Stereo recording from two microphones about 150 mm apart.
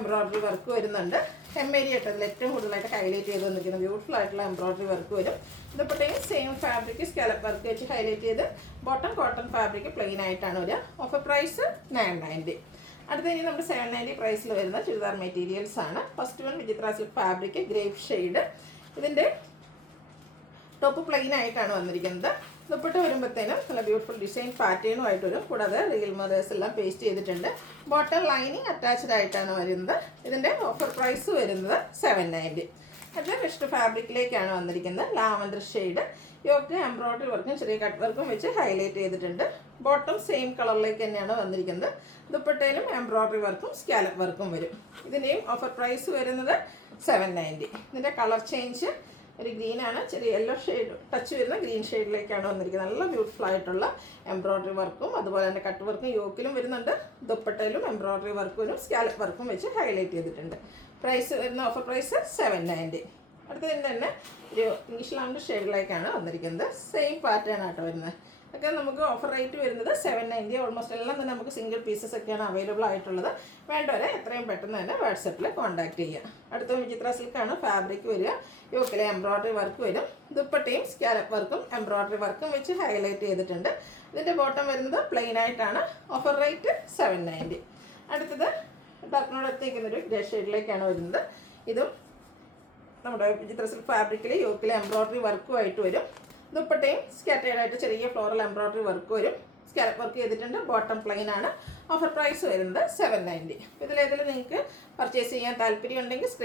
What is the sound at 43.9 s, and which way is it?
A man's voice, 20° left (ahead or behind).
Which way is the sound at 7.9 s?
20° left (ahead or behind).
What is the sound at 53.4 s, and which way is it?
A man's voice, 20° left (ahead or behind).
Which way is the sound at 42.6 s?
20° left (ahead or behind).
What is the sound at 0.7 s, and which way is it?
A woman's voice, 20° left (ahead or behind).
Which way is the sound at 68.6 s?
20° left (ahead or behind).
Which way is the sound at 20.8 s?
20° left (ahead or behind).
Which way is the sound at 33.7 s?
20° left (ahead or behind).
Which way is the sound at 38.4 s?
20° left (ahead or behind).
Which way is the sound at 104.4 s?
20° left (ahead or behind).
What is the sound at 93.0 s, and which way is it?
A woman's voice, 15° left (ahead or behind).